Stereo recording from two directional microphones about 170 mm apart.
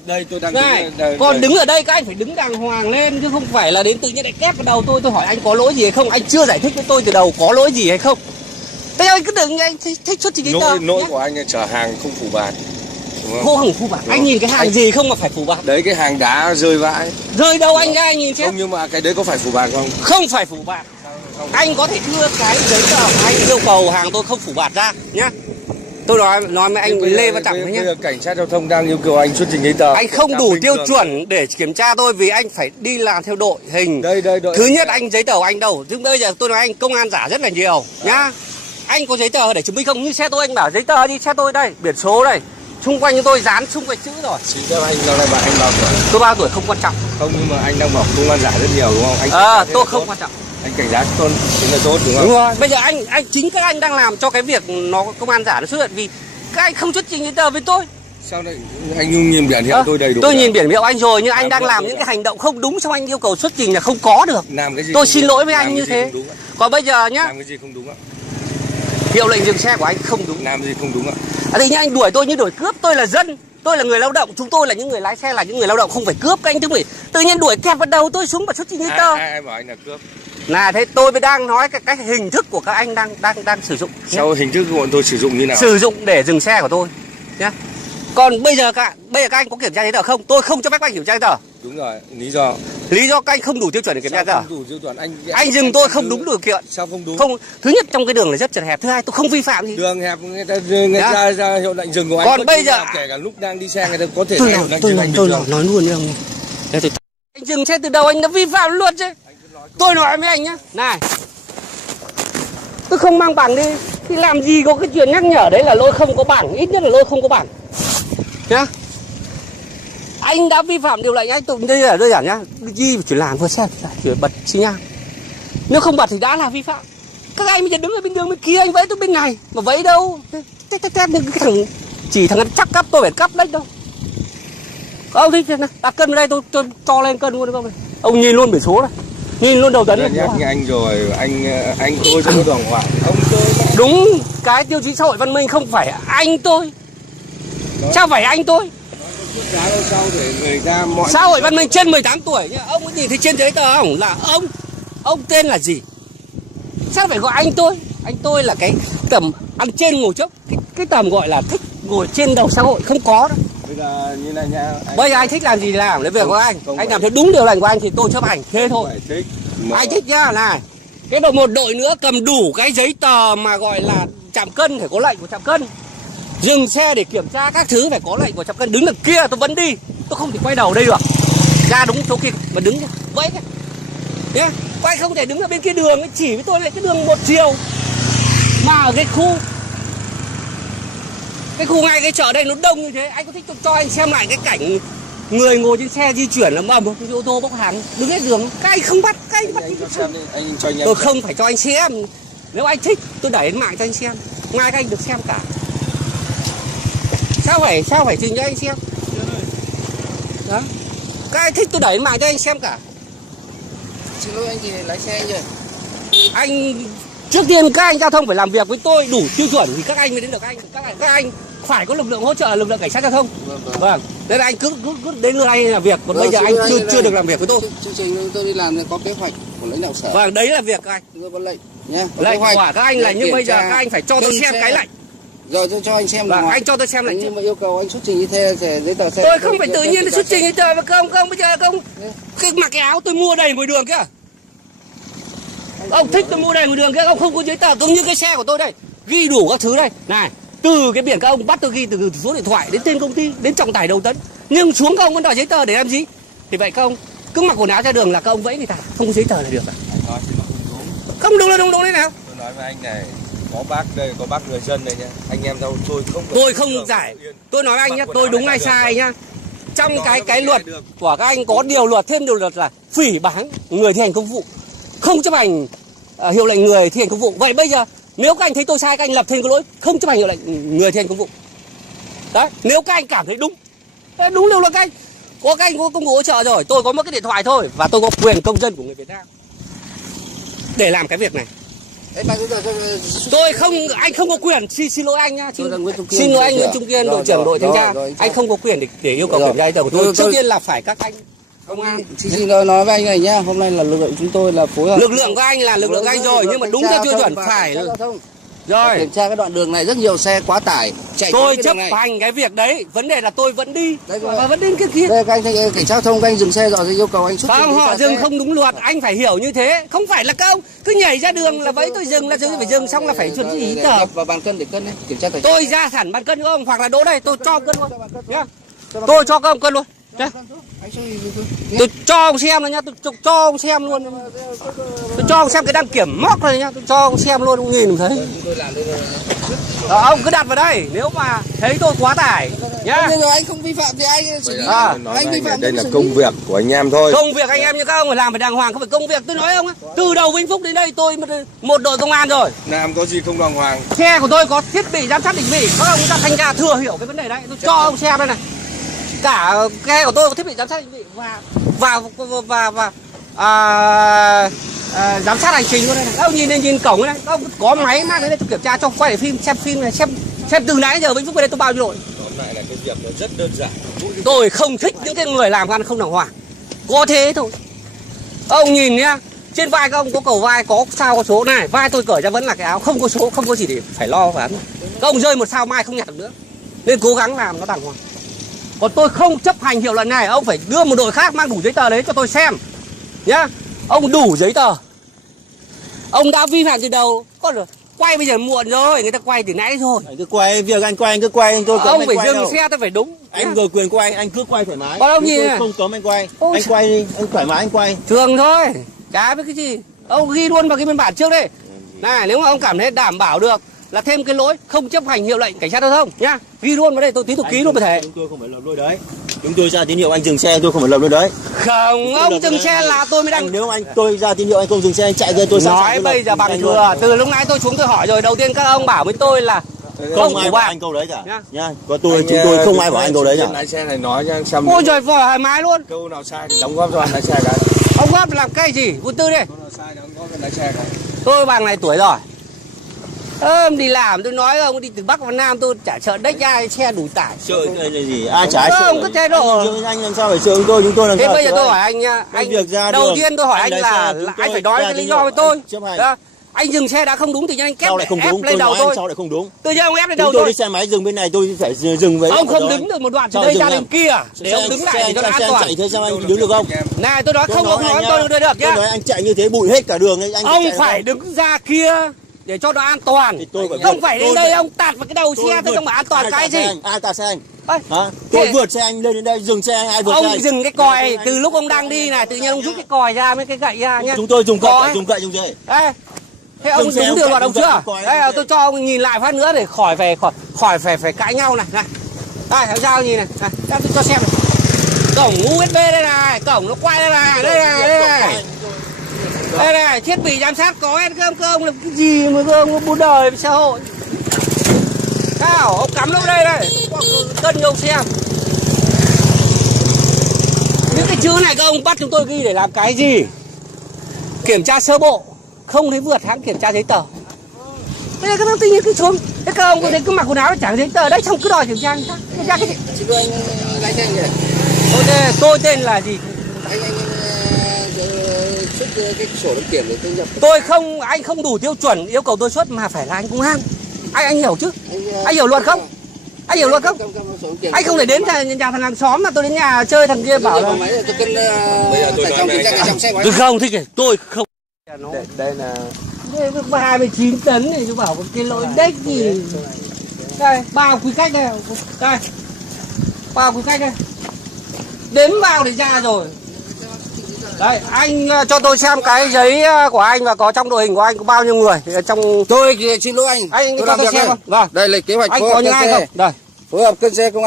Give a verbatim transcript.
Đây tôi đang này, đứng, đây, còn đây. Đứng ở đây các anh phải đứng đàng hoàng lên chứ không phải là đến tự nhiên lại kép vào đầu tôi. Tôi hỏi anh có lỗi gì hay không, anh chưa giải thích với tôi từ đầu có lỗi gì hay không. Thế anh cứ đừng anh thích xuất trình giấy tờ. Lỗi của anh là chở hàng không phủ bạt. Không không phủ bạt. Anh nhìn cái hàng anh... gì không mà phải phủ bạt? Đấy cái hàng đá rơi vãi. Rơi đâu anh ra anh nhìn xem. Không nhưng mà cái đấy có phải phủ bạt không? Không phải phủ bạt. Không. Anh có thể đưa cái giấy tờ anh yêu cầu hàng tôi không phủ bạt ra nhá. Tôi nói nói với anh Lê Văn Trọng nhé. Bây giờ cảnh sát giao thông đang yêu cầu anh xuất trình giấy tờ. Anh không đủ tiêu chuẩn để kiểm tra tôi vì anh phải đi làm theo đội hình. Đây đây đội. Thứ nhất anh giấy tờ của anh đâu? Chứ bây giờ tôi nói anh công an giả rất là nhiều nhá. Anh có giấy tờ để chứng minh không? Như xe tôi anh bảo giấy tờ đi, xe tôi đây, biển số đây. Xung quanh chúng tôi dán xung quanh chữ rồi. Xin cho anh lâu nay bạn anh bao tuổi? Tôi bao tuổi không quan trọng. Không nhưng mà anh đang bảo công an giả rất nhiều đúng không? Anh ờ, tôi không tốt. Quan trọng. Anh cảnh giác tôn chính là tốt đúng không? Đúng rồi. Bây giờ anh anh chính các anh đang làm cho cái việc nó công an giả nó xuất hiện vì các anh không xuất trình giấy tờ với tôi. Sao lại anh nhìn biển hiệu à, tôi đầy đủ? Tôi nhìn biển hiệu anh rồi nhưng anh đang làm những cái hành động không đúng, xong anh yêu cầu xuất trình là không có được. Làm cái gì tôi xin lỗi với anh như thế. Còn bây giờ nhá. Làm cái gì không đúng ạ? Hiệu lệnh dừng xe của anh không đúng. Làm gì không đúng ạ? À, thì như anh đuổi tôi như đuổi cướp, tôi là dân, tôi là người lao động, chúng tôi là những người lái xe là những người lao động không phải cướp các anh chứ phải tự nhiên đuổi kẹp vào đầu tôi xuống và xuất trình giấy tờ. Ai, ai bảo anh là cướp? Là thế tôi mới đang nói cái, cái hình thức của các anh đang đang đang sử dụng. Sao hình thức của bọn tôi sử dụng như nào? Sử dụng để dừng xe của tôi nhá. Còn bây giờ các bây giờ các anh có kiểm tra giấy tờ không? Tôi không cho phép các anh kiểm tra giấy tờ. Đúng rồi, lý do lý do các anh không đủ tiêu chuẩn để kiểm tra giấy tờ. Không đủ tiêu chuẩn anh anh, anh dừng tôi không đúng điều kiện. Sao không đúng? Không, thứ nhất trong cái đường này rất chật hẹp, thứ hai tôi không vi phạm gì. Đường hẹp người ta người ta ra hiệu lệnh dừng của anh. Còn bây giờ kể cả lúc đang đi xe người ta có thể tôi hiệu lệnh dừng anh. Tôi nói, nói luôn đi ông. Đây tôi anh dừng xe từ đầu anh đã vi phạm luật chứ. Tôi nói với anh nhá. Này. Tôi không mang bằng đi thì làm gì có cái chuyện nhắc nhở đấy là lỗi không có bảng, ít nhất là lỗi không có bảng. Nhá. Anh đã vi phạm điều lệnh anh tụng đây là đơn giản nhá. Ghi phải chuyển làn vừa xe chuyển bật xi nhan. Nếu không bật thì đã là vi phạm. Các anh bây giờ đứng ở bên đường bên kia anh vẫy tôi bên này mà vẫy đâu. Tét tét tét cái thằng chỉ thằng chắc cắp tôi phải cắp đấy đâu. Ông thích này, đặt cân vào đây tôi, tôi cho lên cân luôn được không này. Ông nhìn luôn biển số này. Nhìn luôn đầu tấn nhắc như anh rồi, anh anh tôi rất đoàn hoàng. Ông tôi đúng cái tiêu chí xã hội văn minh không phải anh tôi. Đó. Sao phải anh tôi? Xã hội văn minh trên mười tám tuổi nhá. Ông có nhìn thấy trên giấy tờ không? Là ông. Ông tên là gì? Sao phải gọi anh tôi? Anh tôi là cái tầm ăn trên ngồi chốc. Cái, cái tầm gọi là thích ngồi trên đầu xã hội không có đâu. Bây giờ như này nha. Anh... Bây giờ anh thích làm gì làm, lấy việc của anh. Anh làm theo đúng điều lệnh của anh thì tôi chấp hành thế thôi. Thích. Mà... Anh thích nhá này. Cái đội một đội nữa cầm đủ cái giấy tờ mà gọi là trạm cân phải có lệnh của trạm cân. Dừng xe để kiểm tra các thứ phải có lệnh của trạm cân. Đứng đằng kia tôi vẫn đi. Tôi không thể quay đầu đây được. Ra đúng chỗ kia mà đứng vẫy nhá. Nhá. Quay không thể đứng ở bên kia đường chỉ với tôi lại cái đường một chiều. Mà ở cái khu Cái khu ngay cái chợ đây nó đông như thế. Anh có thích tôi cho anh xem lại cái cảnh người ngồi trên xe di chuyển là ầm cái ô tô bốc hàng đứng hết đường. Các anh không bắt, các anh bắt anh anh anh cho anh tôi không xem. Phải cho anh xem. Nếu anh thích tôi đẩy lên mạng cho anh xem. Ngay các anh được xem cả. Sao phải sao phải trình cho anh xem. Đó. Các anh thích tôi đẩy lên mạng cho anh xem cả. Xin lỗi anh thì lái xe anh rồi. Anh trước tiên các anh giao thông phải làm việc với tôi đủ tiêu chuẩn thì các anh mới đến được anh. Các anh, các anh phải có lực lượng hỗ trợ, lực lượng cảnh sát giao thông. Vâng, vâng. Vâng. Đấy là anh cứ cứ, cứ đến lượt anh làm việc. Còn vâng, bây giờ anh chưa anh chưa được làm việc với tôi. Chương trình tôi đi làm thì có kế hoạch của lãnh đạo sở. Vâng, đấy là việc các anh. Tôi có lệnh nhá. Lệnh của các anh là nhưng bây giờ các anh phải cho tôi xem xe. Cái lệnh. Rồi tôi cho anh xem vâng, anh cho tôi xem lệnh. Nhưng mà yêu cầu anh xuất trình như thế giấy tờ xe. Tôi không phải tự nhiên xuất trình giấy tờ mà không không bây giờ không. Cái mặc cái áo tôi mua đầy ngoài đường kia. Ông thích tôi mua đầy ngoài đường kia, ông không có giấy tờ giống như cái xe của tôi đây. Ghi đủ các thứ đây. Này, từ cái biển các ông bắt tôi ghi từ số điện thoại đến tên công ty, đến trọng tải đầu tấn. Nhưng xuống các ông vẫn đòi giấy tờ để làm gì? Thì vậy các ông cứ mặc quần áo ra đường là các ông vẫy người ta, không có giấy tờ là được à? Nói chứ nó không đúng. Không đúng là đúng đúng đấy nào? Tôi nói với anh này, có bác đây, có bác người dân đây nhá. Anh em đâu tôi không Tôi không giải. Tôi nói với anh nhá, tôi đúng hay sai nhá. Trong cái cái luật của các anh có điều luật thêm điều luật là phỉ báng người thi hành công vụ. Không chấp hành uh, hiệu lệnh người thi hành công vụ. Vậy bây giờ nếu các anh thấy tôi sai các anh lập thêm cái lỗi không chấp hành hiệu lệnh người thi hành công vụ. Đấy, nếu các anh cảm thấy đúng. Đúng điều luật các anh. Có các anh có công cụ hỗ trợ rồi, tôi có một cái điện thoại thôi và tôi có quyền công dân của người Việt Nam. để làm cái việc này. Tôi không, anh không có quyền, xin, xin lỗi anh nhá, xin, xin lỗi anh Nguyễn Trung Kiên, đội trưởng đội thanh tra, anh không có quyền để, để yêu cầu kiểm tra giấy tờ của tôi. Trước tiên là phải các anh công an. Xin xin nói, nói với anh này nhá, hôm nay là lực lượng chúng tôi là phối hợp. Lực lượng của anh là lực lượng của anh rồi, nhưng mà đúng theo tiêu chuẩn phải rồi. Kiểm tra cái đoạn đường này rất nhiều xe quá tải chạy. Tôi chấp hành cái việc đấy, vấn đề là tôi vẫn đi và vẫn đến cái kia. Đây các anh cảnh sát giao thông, các anh dừng xe rồi thì yêu cầu anh xuất trình. Không, họ dừng không đúng luật, anh phải hiểu như thế. Không phải là công cứ nhảy ra đường là vậy tôi dừng là phải dừng xong là phải chuẩn bị tờ và bàn cân để cân đấy, kiểm tra. Tôi ra hẳn bàn cân không, hoặc là đỗ đây tôi cho cân luôn nhá. Tôi cho các ông cân luôn. Đây. Tôi cho ông xem rồi nhá, tôi cho ông xem luôn. Tôi cho ông xem cái đăng kiểm móc này nhá, tôi cho ông xem luôn, ông nhìn thấy. Đó, ông cứ đặt vào đây, nếu mà thấy tôi quá tải nhá. Bây giờ anh không vi phạm thì anh xử lý. À, anh vi phạm đây là công việc của anh em thôi. Công việc anh em như các ông phải làm phải đàng hoàng, không phải công việc. Tôi nói ông á, từ đầu Vĩnh Phúc đến đây tôi một đội công an rồi. Làm có gì không đàng hoàng. Xe của tôi có thiết bị giám sát định vị, các ông ta thanh tra thừa hiểu cái vấn đề đấy. Tôi cho ông xem đây này. Cả xe của tôi có thiết bị giám sát định vị và và và và, và à, à, giám sát hành trình luôn đây này. Các ông nhìn đây, nhìn cổng này, các ông có máy mang đến đây tôi kiểm tra cho, quay để phim xem phim này, xem xem từ nãy giờ Vĩnh Phúc về đây tôi bao nhiêu đội. Tóm lại là cái việc nó rất đơn giản. Tôi không thích những cái người làm ăn không đàng hoàng, có thế thôi. Ông nhìn nhá, trên vai các ông có cầu vai, có sao có số này, vai tôi cởi ra vẫn là cái áo không có số, không có gì để phải lo bán. Các ông rơi một sao mai không nhặt được nữa, nên cố gắng làm nó đàng hoàng. Còn tôi không chấp hành hiệu lệnh này, ông phải đưa một đội khác mang đủ giấy tờ đấy cho tôi xem nhá. Ông đủ giấy tờ, ông đã vi phạm từ đầu. Có được quay bây giờ muộn rồi, người ta quay từ nãy rồi. Anh cứ quay, việc anh quay anh cứ quay, anh tôi ông phải dừng đâu. Xe tôi phải đúng. Anh rồi quyền quay, anh cứ quay thoải mái. Còn ông nhìn không cấm anh quay. Ôi anh quay đi, anh thoải mái anh quay. Thường thôi, chả biết cái gì. Ông ghi luôn vào cái biên bản trước đây. Này, nếu mà ông cảm thấy đảm bảo được là thêm cái lỗi không chấp hành hiệu lệnh cảnh sát giao thông nhá, ghi luôn vào đây, tôi tí tôi ký luôn có thể. Chúng tôi không phải lập lỗi đấy. Chúng tôi ra tín hiệu anh dừng xe, tôi không phải lập lỗi đấy. Không, ông dừng xe là tôi mới đăng. Anh, nếu anh tôi ra tín hiệu anh không dừng xe, anh chạy ra tôi sẵn sàng. Nói bây giờ bằng thừa, từ lúc nãy tôi xuống tôi hỏi rồi, đầu tiên các ông bảo với tôi là không ai bảo anh câu đấy cả nhá. Nhá, có tôi anh, chúng tôi không ai bảo anh câu đấy cả. Lái xe này nói cho xem. Ôi trời vời thoải mái luôn. Câu nào sai thì đóng góp cho anh lái xe cái. Ông góp làm cái gì? Vô tư đi. Câu nào sai thì đóng góp cho lái xe cái. Tôi bằng này tuổi rồi. Ơ, đi làm tôi nói ông đi từ Bắc vào Nam tôi chả sợ đếch ai, xe đủ tải. Sợ cái gì? Ai chả sợ. Ông cứ thế rồi. Anh làm sao phải sợ chúng tôi, chúng tôi làm thế sao? Thế bây giờ tôi hỏi anh nha, anh việc ra đầu đường, tiên tôi hỏi anh, anh là, là anh phải nói cái lý do với tôi. Đó. Anh dừng xe đã không đúng thì anh ép, lại không ép đúng. lên tôi đầu tôi. Sao lại không đúng? Tự nhiên ông ép lên đầu tôi. Tôi đi xe máy dừng bên này tôi phải dừng với. Ông không đứng được một đoạn từ đây ra đến kia để ông đứng lại cho nó an toàn. Chạy thế sao anh đứng được không? Này tôi nói không ông nói tôi được được nhá. Tôi nói anh chạy như thế bụi hết cả đường đấy anh. Ông phải đứng ra kia để cho nó an toàn. Tôi phải không phải đến đây ông tạt vào cái đầu xe thôi, không phải an toàn cái gì. Ai tạt xe anh? Hả? Tôi vượt xe anh lên đến đây dừng xe anh, ai vượt xe anh? Ông dừng cái còi từ lúc ông đang đi này, tự nhiên ông rút cái còi ra với cái gậy ra nhá. Chúng tôi dùng gậy, dùng gậy dùng gì? Đây. Thế ông đúng điều luật ông chưa? Đây tôi cho ông nhìn lại phát nữa để khỏi về khỏi khỏi phải phải cãi nhau này. Này. Đây, làm sao nhìn này. Này, tôi cho xem này. Cổng u ét bê đây này, cổng nó quay đây này, đây này, đây này. Đây này, thiết bị giám sát có hết cơ ông là cái gì mà cơ ông bốn đời xã hội. Sao, ông cắm đâu đây đây, cân cho ông xem. Những cái chữ này các ông bắt chúng tôi ghi để làm cái gì? Kiểm tra sơ bộ, không thấy vượt hãng kiểm tra giấy tờ. Bây giờ các ông tự nhiên cứ xuống, thế các ông có thấy cứ mặc quần áo chẳng giấy tờ đấy, xong cứ đòi kiểm tra người ta. Kiểm tra cái gì? Chị ơi, anh lái nhanh vậy. Tôi, tôi tên là gì? Anh, anh, xuất cái sổ đăng kiểm để tôi nhập. Tôi không, anh không đủ tiêu chuẩn yêu cầu tôi xuất mà phải là anh công an. Anh anh hiểu chứ? Anh, anh hiểu luật không? Anh hiểu luật không? Anh không thể đến nhà, nhà thằng hàng xóm mà tôi đến nhà chơi thằng kia bảo là tôi cân trong xe. Tôi không thích, tôi không. Đây, đây là hai mươi chín tấn này, tôi bảo cái lỗi đếch gì. Đây, bao quý khách đây. Đây. Bao quý khách đây. Đếm vào thì ra rồi. Đấy, anh cho tôi xem cái giấy của anh và có trong đội hình của anh có bao nhiêu người trong. Tôi xin lỗi anh. Anh tôi cho tôi xem không? Vâng. Đây là kế hoạch anh có những ai không? Đây. Phối hợp cân xe công an.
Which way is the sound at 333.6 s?
35° right (ahead or behind).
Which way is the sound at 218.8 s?
40° right (ahead or behind).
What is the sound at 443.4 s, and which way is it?
Speech, 20° right (ahead or behind).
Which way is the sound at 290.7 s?
50° right (ahead or behind).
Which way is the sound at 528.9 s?
45° right (ahead or behind).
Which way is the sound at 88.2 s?
50° right (ahead or behind).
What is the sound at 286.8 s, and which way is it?
Speech, centre (ahead or behind).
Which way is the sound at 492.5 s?
45° right (ahead or behind).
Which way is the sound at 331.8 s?
Centre (ahead or behind).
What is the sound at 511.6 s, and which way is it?
Speech, 40° right (ahead or behind).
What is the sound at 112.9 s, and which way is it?
Speech, 15° left (ahead or behind).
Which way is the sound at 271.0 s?
35° right (ahead or behind).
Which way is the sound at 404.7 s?
50° right (ahead or behind).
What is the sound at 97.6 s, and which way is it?
Speech, 35° right (ahead or behind).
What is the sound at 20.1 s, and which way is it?
Speech, 25° right (ahead or behind).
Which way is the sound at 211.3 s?
50° right (ahead or behind).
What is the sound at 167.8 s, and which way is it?
Speech, 35° right (ahead or behind).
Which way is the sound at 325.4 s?
55° right (ahead or behind).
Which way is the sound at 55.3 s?
25° right (ahead or behind).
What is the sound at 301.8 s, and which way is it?
A man's voice, 40° right (ahead or behind).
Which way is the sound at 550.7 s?
35° left (ahead or behind).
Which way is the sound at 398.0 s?
50° right (ahead or behind).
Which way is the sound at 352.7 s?
60° left (ahead or behind).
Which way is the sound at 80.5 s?
10° right (ahead or behind).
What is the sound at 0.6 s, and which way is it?
Speech, 30° left (ahead or behind).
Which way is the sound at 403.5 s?
70° right (ahead or behind).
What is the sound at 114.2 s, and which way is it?
Speech, 35° left (ahead or behind).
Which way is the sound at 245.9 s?
50° right (ahead or behind).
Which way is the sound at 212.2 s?
40° right (ahead or behind).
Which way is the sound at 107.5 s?
10° right (ahead or behind).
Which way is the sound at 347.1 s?
20° right (ahead or behind).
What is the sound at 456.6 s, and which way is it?
Speech, 40° right (ahead or behind).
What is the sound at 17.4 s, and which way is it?
Speech, 30° left (ahead or behind).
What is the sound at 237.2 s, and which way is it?
Speech, 35° right (ahead or behind).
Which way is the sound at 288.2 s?
20° right (ahead or behind).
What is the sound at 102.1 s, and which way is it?
Speech, 50° right (ahead or behind).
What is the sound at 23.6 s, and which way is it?
Speech, 50° right (ahead or behind).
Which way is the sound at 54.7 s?
10° right (ahead or behind).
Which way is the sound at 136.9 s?
25° left (ahead or behind).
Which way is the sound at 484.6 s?
30° right (ahead or behind).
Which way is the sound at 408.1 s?
35° right (ahead or behind).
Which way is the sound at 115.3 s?
30° left (ahead or behind).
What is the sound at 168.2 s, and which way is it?
Speech, 20° right (ahead or behind).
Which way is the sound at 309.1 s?
30° right (ahead or behind).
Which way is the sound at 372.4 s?
40° right (ahead or behind).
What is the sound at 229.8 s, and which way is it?
Speech, 50° right (ahead or behind).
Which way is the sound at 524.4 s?
65° right (ahead or behind).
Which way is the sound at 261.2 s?
50° right (ahead or behind).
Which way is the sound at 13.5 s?
25° left (ahead or behind).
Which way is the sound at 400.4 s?
80° right.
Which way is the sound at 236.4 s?
55° right (ahead or behind).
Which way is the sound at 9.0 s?
10° left (ahead or behind).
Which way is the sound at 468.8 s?
45° right (ahead or behind).